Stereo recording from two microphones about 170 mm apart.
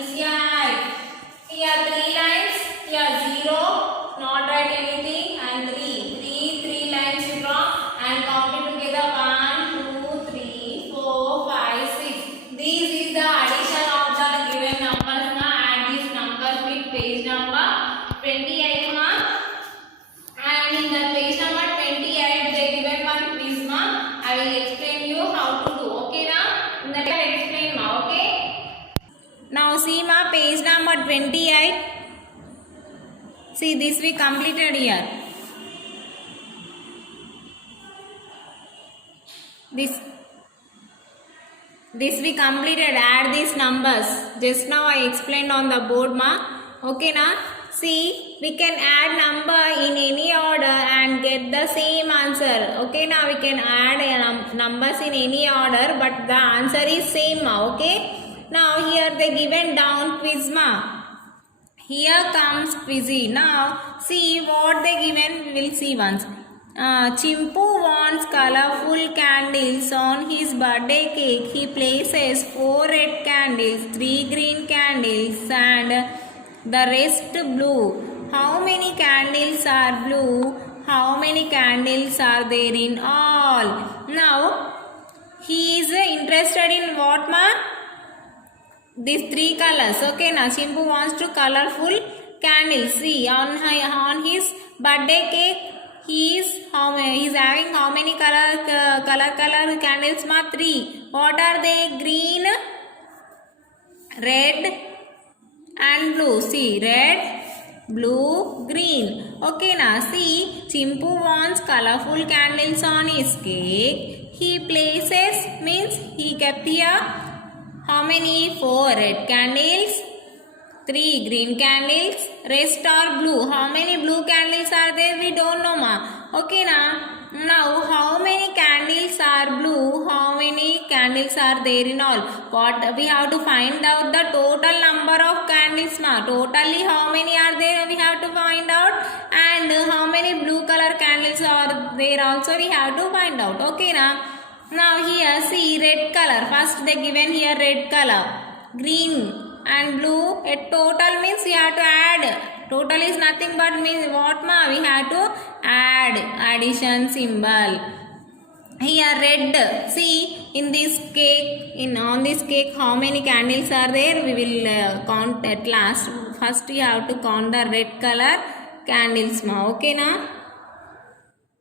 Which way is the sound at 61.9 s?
55° left (ahead or behind).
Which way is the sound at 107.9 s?
60° left (ahead or behind).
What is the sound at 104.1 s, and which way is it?
A woman's voice, 55° left (ahead or behind).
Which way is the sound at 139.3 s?
55° left (ahead or behind).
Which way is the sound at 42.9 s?
45° left (ahead or behind).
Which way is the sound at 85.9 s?
55° left (ahead or behind).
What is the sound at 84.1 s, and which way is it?
A woman's voice, 50° left (ahead or behind).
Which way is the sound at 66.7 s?
65° left (ahead or behind).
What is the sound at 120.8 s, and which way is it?
A woman's voice, 55° left (ahead or behind).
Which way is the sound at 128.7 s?
55° left (ahead or behind).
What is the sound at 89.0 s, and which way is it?
A woman's voice, 50° left (ahead or behind).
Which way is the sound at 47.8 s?
45° left (ahead or behind).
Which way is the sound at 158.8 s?
65° left (ahead or behind).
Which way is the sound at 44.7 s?
40° left (ahead or behind).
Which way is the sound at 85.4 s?
55° left (ahead or behind).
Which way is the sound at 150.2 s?
60° left (ahead or behind).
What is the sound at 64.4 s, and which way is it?
A woman's voice, 60° left (ahead or behind).